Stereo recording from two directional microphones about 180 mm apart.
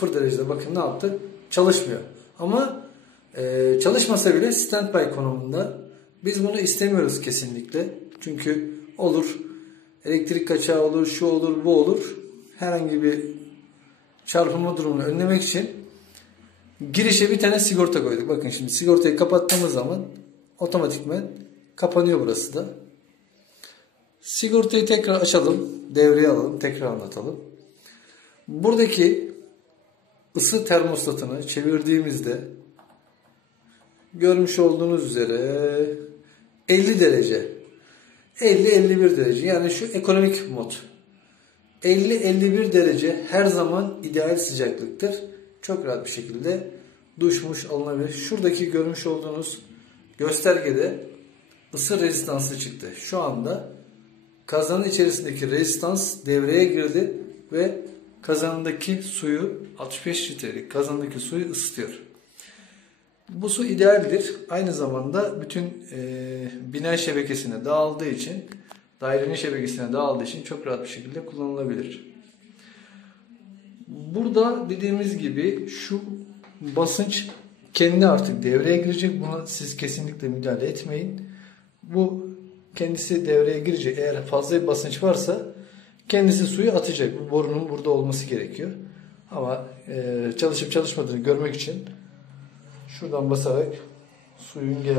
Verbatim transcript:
sıfır derecede bakın ne yaptı? Çalışmıyor. Ama e, çalışmasa bile standby konumunda. Biz bunu istemiyoruz kesinlikle. Çünkü olur, elektrik kaçağı olur, şu olur, bu olur. Herhangi bir çarpılma durumunu önlemek için girişe bir tane sigorta koyduk. Bakın şimdi sigortayı kapattığımız zaman otomatikman kapanıyor burası da. Sigortayı tekrar açalım, devreye alalım, tekrar anlatalım. Buradaki ısı termostatını çevirdiğimizde görmüş olduğunuz üzere elli derece, elli elli bir derece, yani şu ekonomik mod. elli elli bir derece her zaman ideal sıcaklıktır. Çok rahat bir şekilde duşmuş alınabilir. Şuradaki görmüş olduğunuz göstergede ısı rezistansı çıktı. Şu anda kazanın içerisindeki rezistans devreye girdi ve kazandaki suyu, altmış beş litrelik kazandaki suyu ısıtıyor. Bu su idealdir. Aynı zamanda bütün e, bina şebekesine dağıldığı için, dairenin şebekesine dağıldığı için çok rahat bir şekilde kullanılabilir. Burada dediğimiz gibi şu basınç kendi artık devreye girecek. Buna siz kesinlikle müdahale etmeyin. Bu kendisi devreye girecek. Eğer fazla bir basınç varsa kendisi suyu atacak. Bu borunun burada olması gerekiyor. Ama e, çalışıp çalışmadığını görmek için şuradan basarak suyun gel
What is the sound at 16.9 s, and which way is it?
A man's voice, 10° left (ahead or behind).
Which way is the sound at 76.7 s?
10° left (ahead or behind).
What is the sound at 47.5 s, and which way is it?
A man's voice, 15° left (ahead or behind).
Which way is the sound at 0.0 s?
15° left (ahead or behind).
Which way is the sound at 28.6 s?
10° left (ahead or behind).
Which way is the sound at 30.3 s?
15° left (ahead or behind).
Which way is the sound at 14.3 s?
10° left (ahead or behind).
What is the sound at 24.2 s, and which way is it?
A man's voice, 30° left (ahead or behind).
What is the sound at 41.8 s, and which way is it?
A man's voice, 15° left (ahead or behind).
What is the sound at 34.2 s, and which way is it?
A man's voice, 10° left (ahead or behind).